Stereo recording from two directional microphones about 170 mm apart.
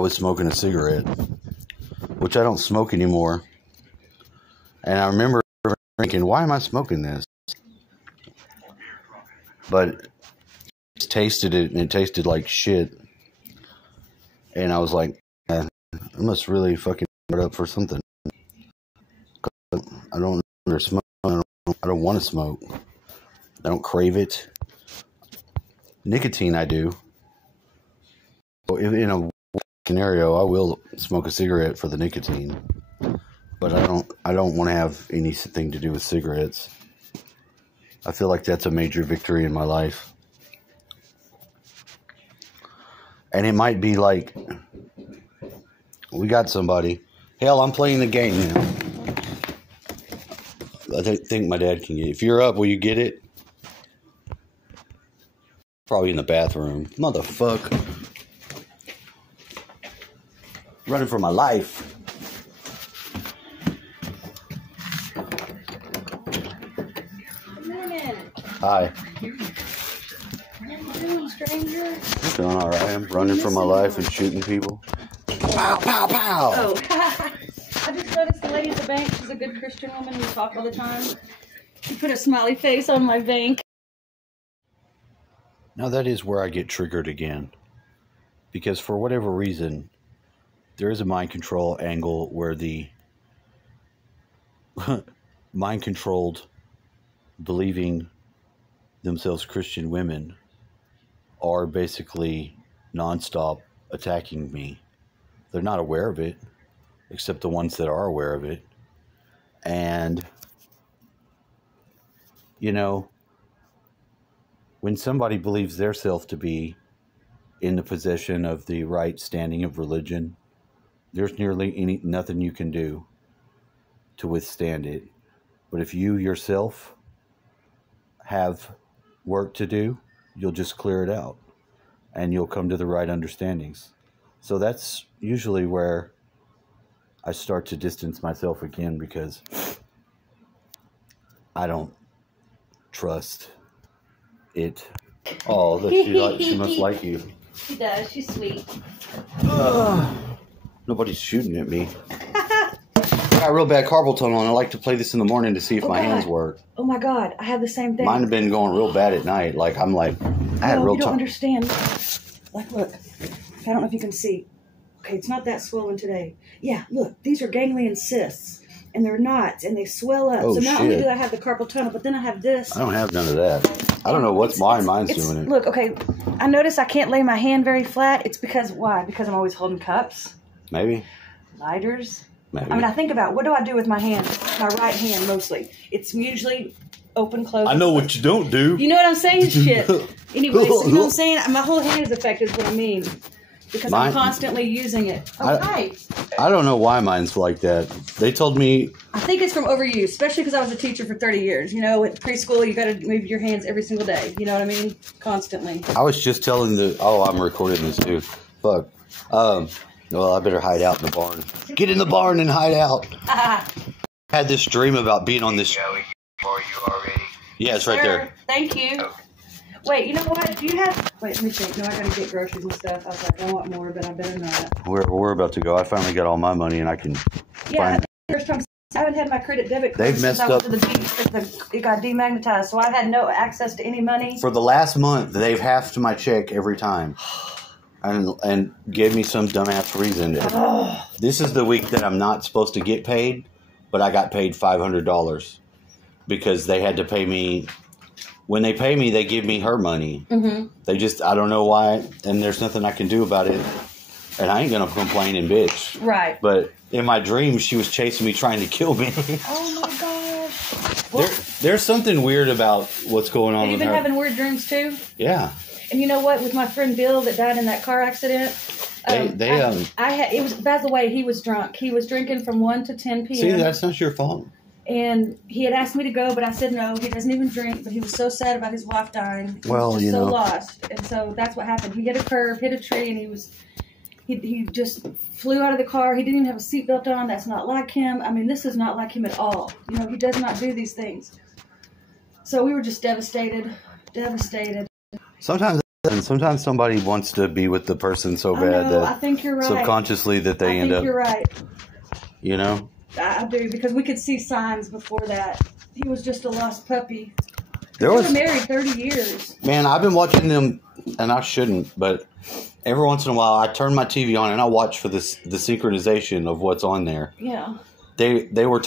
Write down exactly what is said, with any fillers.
was smoking a cigarette, which I don't smoke anymore. And I remember thinking, why am I smoking this? But I tasted it, and it tasted like shit. And I was like, eh, I must really fucking start up for something. I don't smoke. I don't, I don't want to smoke. I don't crave it. Nicotine, I do. So if in a scenario, I will smoke a cigarette for the nicotine, but I don't. I don't want to have anything to do with cigarettes. I feel like that's a major victory in my life, and it might be like we got somebody. Hell, I'm playing the game now. I th think my dad can get it. If you're up, will you get it? Probably in the bathroom. Motherfucker. Running for my life. Hi. How you doing, stranger? I'm doing alright. I'm running for my life and shooting people. Pow, pow, pow! Oh. I just noticed the lady at the bank. She's a good Christian woman who talks all the time. She put a smiley face on my bank. Now that is where I get triggered again. Because for whatever reason, there is a mind control angle where the mind controlled, believing themselves Christian women are basically nonstop attacking me. They're not aware of it, except the ones that are aware of it. And, you know, when somebody believes their self to be in the possession of the right standing of religion, there's nearly any nothing you can do to withstand it. But if you yourself have work to do, you'll just clear it out and you'll come to the right understandings. So that's usually where I start to distance myself again, because I don't trust it. Oh, look, she, like, she must like you. She does. She's sweet. Uh, nobody's shooting at me. I got real bad carpal tunnel, and I like to play this in the morning to see if oh my God. hands work. Oh my God, I have the same thing. Mine have been going real bad at night. Like I'm like, I had no, real. You don't understand. Like, look. I don't know if you can see. Okay, it's not that swollen today. Yeah, look, these are ganglion cysts, and they're knots, and they swell up. Oh, so not shit. only do I have the carpal tunnel, but then I have this. I don't have none of that. I don't know what's mine. Mine's doing it. Look, okay, I notice I can't lay my hand very flat. It's because, why? Because I'm always holding cups. Maybe. Lighters. Maybe. I mean, I think about, what do I do with my hand? My right hand, mostly. It's usually open, close. I know what you don't do. You know what I'm saying? Shit. Anyways, you know what I'm saying? My whole hand is affected is what I mean. Because mine, I'm constantly using it. Oh, I, hi. I don't know why mine's like that. They told me... I think it's from overuse, especially because I was a teacher for thirty years. You know, at preschool, you got to move your hands every single day. You know what I mean? Constantly. I was just telling the... Oh, I'm recording this too. Fuck. Um, well, I better hide out in the barn. Get in the barn and hide out. I had this dream about being on this... Are you already? Yeah, it's right Sir, there. Thank you. Okay. Wait, you know what? Do you have... Wait, let me think. No, I got to get groceries and stuff. I was like, I want more, but I better not. We're, we're about to go. I finally got all my money, and I can yeah, find... First time, I haven't had my credit debit card They've messed since I went up. to the beach. The, it got demagnetized, so I've had no access to any money. For the last month, they've halved my check every time. And, and gave me some dumbass reason. Oh. This is the week that I'm not supposed to get paid, but I got paid five hundred dollars. Because they had to pay me... When they pay me, they give me her money. Mm-hmm. They just, I don't know why, and there's nothing I can do about it. And I ain't going to complain and bitch. Right. But in my dreams, she was chasing me, trying to kill me. Oh, my gosh. Well, there, there's something weird about what's going on with her. Have you been having weird dreams, too? Yeah. And you know what? With my friend Bill that died in that car accident... They, um, they, um, I, I had, it was, by the way, he was drunk. He was drinking from one to ten p m See, that's not your fault. And he had asked me to go, but I said no. He doesn't even drink, but he was so sad about his wife dying. He well, was you so know. lost. And so that's what happened. He hit a curve, hit a tree, and he was, he, he just flew out of the car. He didn't even have a seatbelt on. That's not like him. I mean, this is not like him at all. You know, he does not do these things. So we were just devastated, devastated. Sometimes, and sometimes somebody wants to be with the person so bad I know, that I think you're right. subconsciously that they I end think up. You're right. You know. I do, because we could see signs before that. He was just a lost puppy. There was, they were married thirty years. Man, I've been watching them, and I shouldn't, but every once in a while I turn my T V on and I watch for this the synchronization of what's on there. Yeah. They they were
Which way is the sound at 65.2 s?
75° left (ahead or behind).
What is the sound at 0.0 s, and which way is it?
Speech, 15° left (ahead or behind).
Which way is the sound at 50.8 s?
5° left (ahead or behind).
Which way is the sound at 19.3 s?
15° left (ahead or behind).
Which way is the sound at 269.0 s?
15° left (ahead or behind).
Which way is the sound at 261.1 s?
10° left (ahead or behind).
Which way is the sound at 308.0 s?
20° left (ahead or behind).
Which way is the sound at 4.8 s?
15° left (ahead or behind).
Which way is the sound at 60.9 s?
10° left (ahead or behind).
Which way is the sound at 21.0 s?
Centre (ahead or behind).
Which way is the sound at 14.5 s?
10° left (ahead or behind).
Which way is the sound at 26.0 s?
15° left (ahead or behind).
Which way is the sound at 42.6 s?
10° left (ahead or behind).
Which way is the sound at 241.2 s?
10° left (ahead or behind).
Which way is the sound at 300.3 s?
5° left (ahead or behind).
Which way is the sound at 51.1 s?
15° left (ahead or behind).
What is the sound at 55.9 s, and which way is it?
Speech, 15° left (ahead or behind).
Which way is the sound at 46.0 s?
10° left (ahead or behind).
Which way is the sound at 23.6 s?
5° left (ahead or behind).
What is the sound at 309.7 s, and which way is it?
Speech, 10° left (ahead or behind).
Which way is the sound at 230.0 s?
10° left (ahead or behind).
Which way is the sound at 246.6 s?
10° left (ahead or behind).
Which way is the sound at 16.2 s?
10° left (ahead or behind).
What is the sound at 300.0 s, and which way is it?
Speech, 25° left (ahead or behind).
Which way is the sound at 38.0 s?
15° left (ahead or behind).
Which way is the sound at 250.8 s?
10° left (ahead or behind).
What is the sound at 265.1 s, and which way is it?
Speech, 15° left (ahead or behind).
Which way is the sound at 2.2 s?
15° left (ahead or behind).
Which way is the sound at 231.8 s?
10° right (ahead or behind).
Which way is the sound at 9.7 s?
10° left (ahead or behind).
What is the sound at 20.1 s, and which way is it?
Speech, 25° left (ahead or behind).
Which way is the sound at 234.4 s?
5° left (ahead or behind).